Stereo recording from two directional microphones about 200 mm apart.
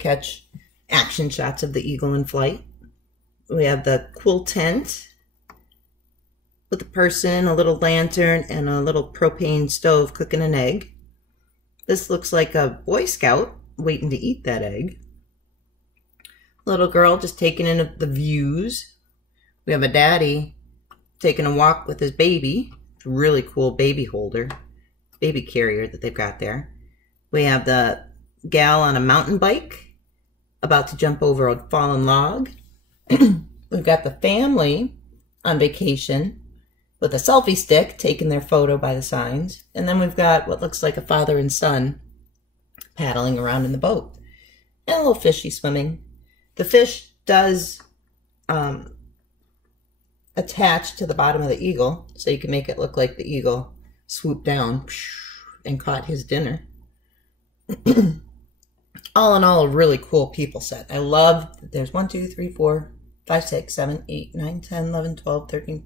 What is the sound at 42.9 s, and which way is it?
Speech, 30° left (ahead or behind).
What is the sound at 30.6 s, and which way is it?
Speech, 40° left (ahead or behind).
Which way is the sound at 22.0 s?
40° left (ahead or behind).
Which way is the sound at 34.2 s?
30° left (ahead or behind).